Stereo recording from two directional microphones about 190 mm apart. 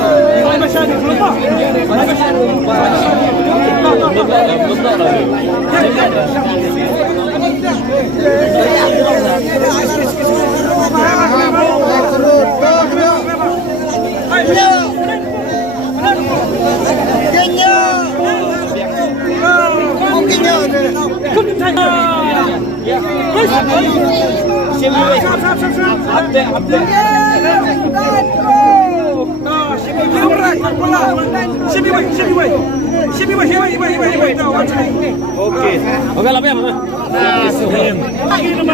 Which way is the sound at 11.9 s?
25° left (ahead or behind).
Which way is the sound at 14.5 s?
25° left (ahead or behind).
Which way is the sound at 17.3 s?
25° left (ahead or behind).